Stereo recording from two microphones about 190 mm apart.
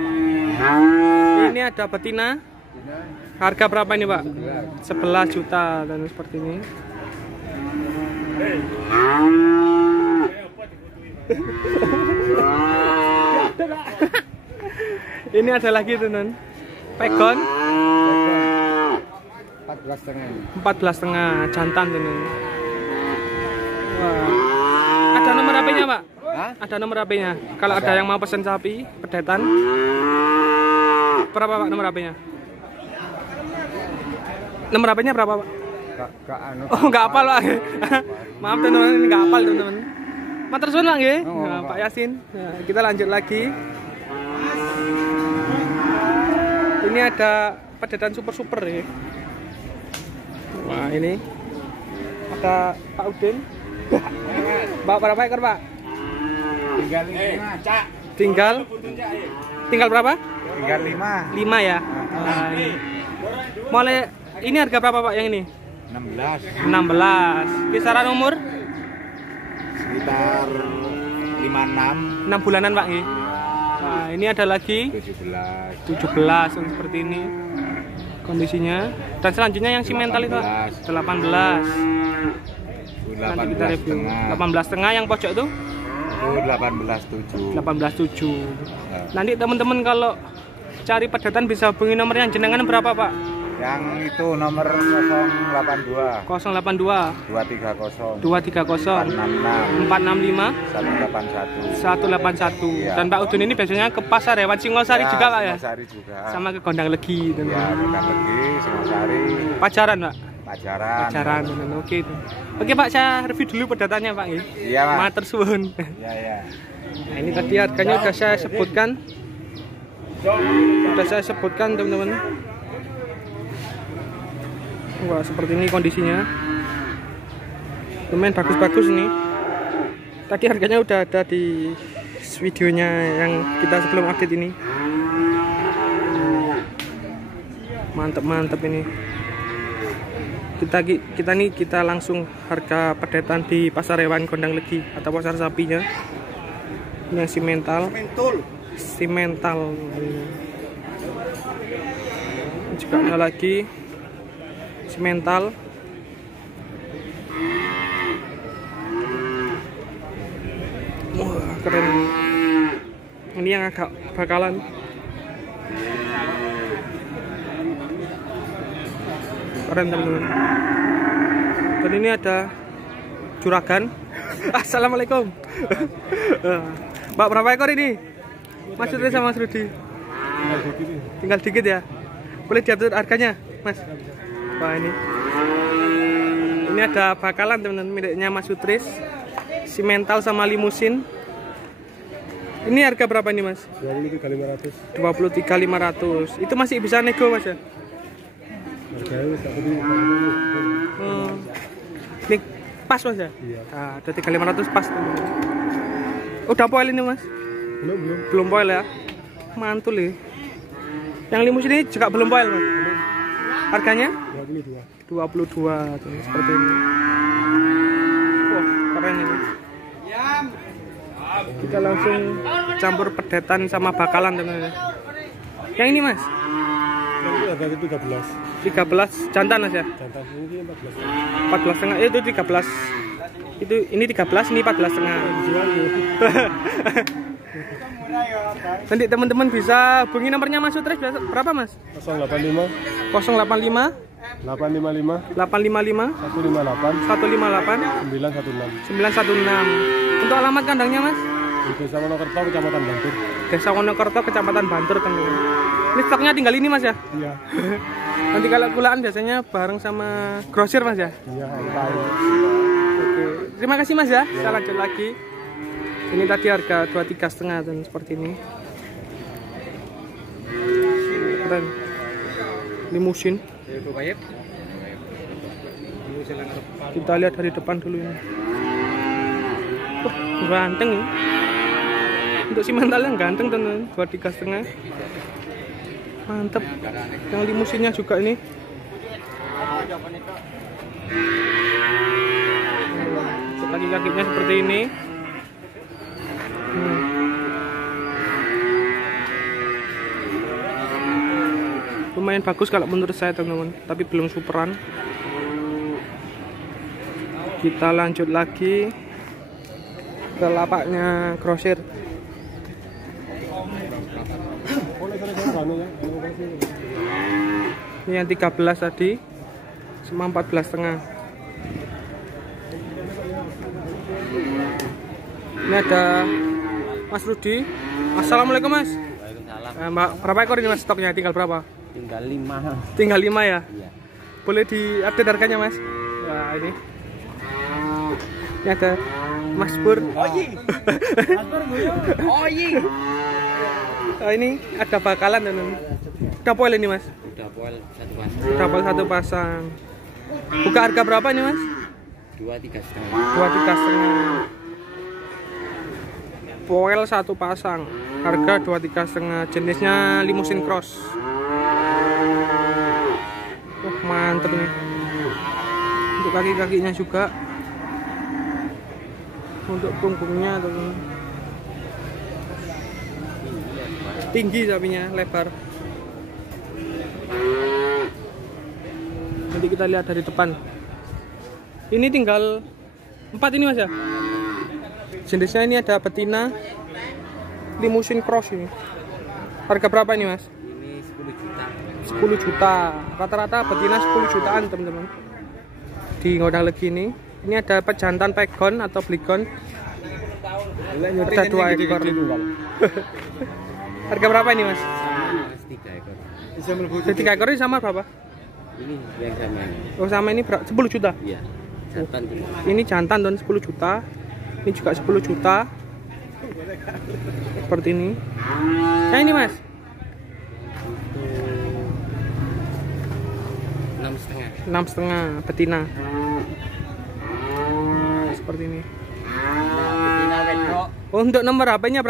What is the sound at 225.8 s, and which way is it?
A man's voice, 10° left (ahead or behind).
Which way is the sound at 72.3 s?
15° right (ahead or behind).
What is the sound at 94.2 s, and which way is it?
Speech, 10° right (ahead or behind).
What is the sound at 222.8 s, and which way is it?
A man's voice, 5° left (ahead or behind).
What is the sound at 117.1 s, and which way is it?
Speech, 5° left (ahead or behind).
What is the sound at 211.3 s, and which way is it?
A man's voice, 10° right (ahead or behind).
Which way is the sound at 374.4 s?
45° right (ahead or behind).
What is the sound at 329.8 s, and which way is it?
Speech, 5° right (ahead or behind).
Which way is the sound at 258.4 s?
15° right (ahead or behind).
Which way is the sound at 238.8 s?
5° right (ahead or behind).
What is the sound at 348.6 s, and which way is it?
Moo, 5° right (ahead or behind).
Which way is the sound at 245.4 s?
5° left (ahead or behind).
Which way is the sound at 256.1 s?
5° right (ahead or behind).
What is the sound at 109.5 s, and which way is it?
Speech, centre (ahead or behind).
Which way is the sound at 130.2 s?
5° right (ahead or behind).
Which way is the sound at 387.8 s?
15° right (ahead or behind).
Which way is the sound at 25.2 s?
Centre (ahead or behind).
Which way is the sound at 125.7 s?
5° right (ahead or behind).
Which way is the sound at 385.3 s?
25° right (ahead or behind).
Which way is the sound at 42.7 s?
15° right (ahead or behind).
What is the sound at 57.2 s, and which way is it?
Speech, 40° right (ahead or behind).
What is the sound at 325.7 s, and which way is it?
Speech, 10° right (ahead or behind).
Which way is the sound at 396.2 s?
15° right (ahead or behind).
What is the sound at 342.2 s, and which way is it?
Speech, 65° right (ahead or behind).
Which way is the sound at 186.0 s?
50° right (ahead or behind).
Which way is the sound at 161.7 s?
55° left (ahead or behind).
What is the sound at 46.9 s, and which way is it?
Speech, 5° right (ahead or behind).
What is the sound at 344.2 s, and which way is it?
Moo, 10° right (ahead or behind).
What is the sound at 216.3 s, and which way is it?
Moo, 50° right (ahead or behind).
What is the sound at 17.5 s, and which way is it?
Moo, 20° left (ahead or behind).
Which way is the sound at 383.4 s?
30° right (ahead or behind).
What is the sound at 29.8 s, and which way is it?
Moo, 10° left (ahead or behind).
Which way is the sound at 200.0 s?
45° right (ahead or behind).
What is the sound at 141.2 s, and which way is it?
A man's voice, centre (ahead or behind).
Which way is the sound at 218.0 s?
55° right (ahead or behind).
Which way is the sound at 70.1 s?
40° right (ahead or behind).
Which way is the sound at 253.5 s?
5° left (ahead or behind).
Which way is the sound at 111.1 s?
5° left (ahead or behind).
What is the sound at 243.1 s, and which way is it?
A man's voice, 20° right (ahead or behind).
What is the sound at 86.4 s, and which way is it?
Speech, 45° right (ahead or behind).